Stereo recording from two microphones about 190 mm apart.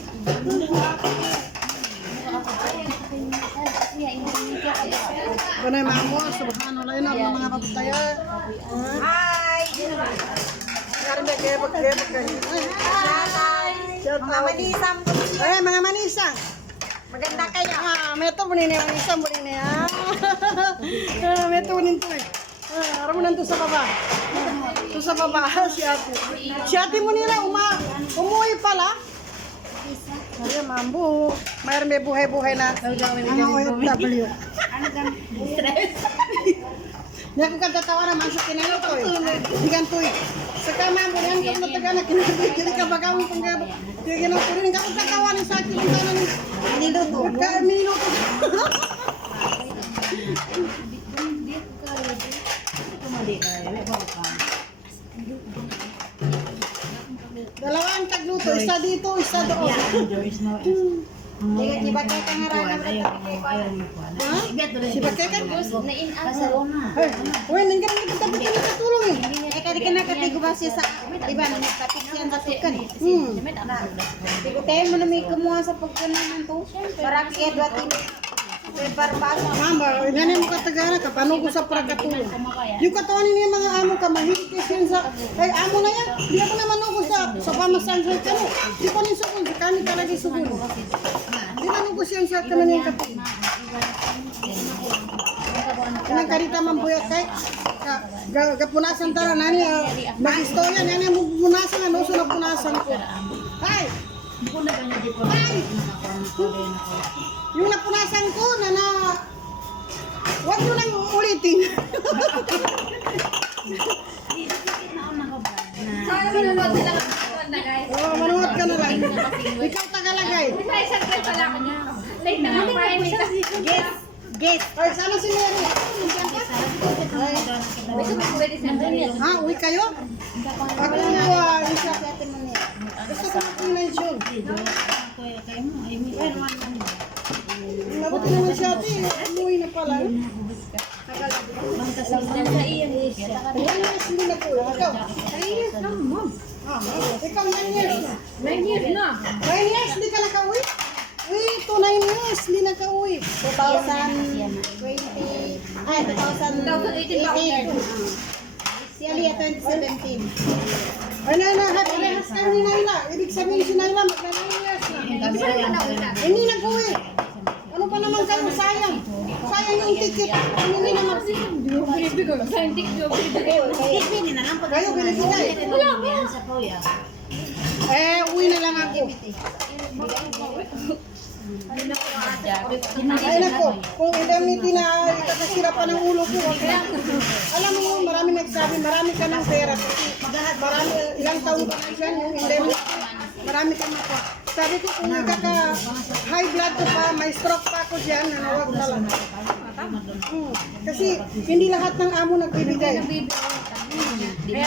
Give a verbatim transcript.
Bunay mamo, subhanallah yun ang mga kapataya. Hi! Karoon na gebag-gebag kayo. Hi! Mga manisang. Eh, mga manisang. Maganda kayo. Ah, may ito bunin na manisang bunin na yan. May ito bunin ito eh. Aram mo nandun sa baba. Ito sa baba, si ate. Si ate mo nila, uma, umuwi pala. Ay, mambo. Mayroon may buhay-buhay na ang O F W. Ano kang stress? Hindi ako katatawa naman sa kinayo to eh. Higan to eh. Saka mambo, yan ka mo taga na kinayo. Kili ka baga mo pang gabo. Kaya ginagawa rin. Hindi ako katawa ni sa akin. Minuto. Minuto. Dalawang tagluto, isa dito, isa doon. Hindi ba kayo kangarangan? Si Bakay kan? Uy, hindi ka naman tapos ka nakatulong eh. Eh, kaya di ka nakatigo ba siya sa, diba, nakatapos siya sa sukan. Tigutayin mo na may kumuha sa pagkanaman to. Para kaya duwatin. Mama, inanay mo katagana ka, paano ko sa pagkatulong? Yung katawan niya mga amo ka, mahilig kasi sa, ay amo na yan, di ako naman ako sa, sa pamasansay ka no. Di ko rin sukun, sa kami talaga sukun. Di naman ako siya sa kanan yung kapit. Kanang karita mambuya kay, gapunasan tara, nani, mag-istorya, nani, punasan, ano, so napunasan ko. Ay! Ay! Yung napunasan ko na na wag nyo nang ulitin. Oh, manuhat ka na lang. Ikaw tagalagay. Guess. Guess. Ay, sana si Mary. Ha, uwi kayo? Ako uh, isa sa atin mo niya. Gusto ko mag-mention. Kayo mo, ay may naman naman. Labot naman siya ate, umuwi na pala. Bangkas lang sa iyan. Ilan years hindi na po, ikaw? three years lang, ma'am. Ikaw nine years na? nine years na. nine years, hindi ka nakauwi? Uy, two nine years, hindi nakauwi. twenty twenty, ay, twenty eighteen. Siya liya twenty seventeen. Ay, na, na, parehas kayo ni Naila. Ibig sabihin si Naila, mag-nine years na. Hindi nag-uwi. Ano pa naman kayo? Sayang. Sayang yung ticket. Hindi naman. Sayang ticket. Hindi na lang. Kayo, binigyan eh. Wala ba? Eh, uwi na lang ako. Ay nako, kung indemnity na ikakasira pa ng ulo ko. Alam mo, marami nagsabi, marami ka ng pera. Marami, ilang taon ka na dyan, yung indemnity. Marami ka na po. Sabi ko, kung nagkaka-high blood ko pa, may stroke pa ako dyan, nanawag na lang. Hmm. Kasi hindi lahat ng amo nagbibigay.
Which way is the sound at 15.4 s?
15° left (ahead or behind).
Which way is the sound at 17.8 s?
5° right (ahead or behind).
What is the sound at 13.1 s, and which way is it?
Child singing, 20° left (ahead or behind).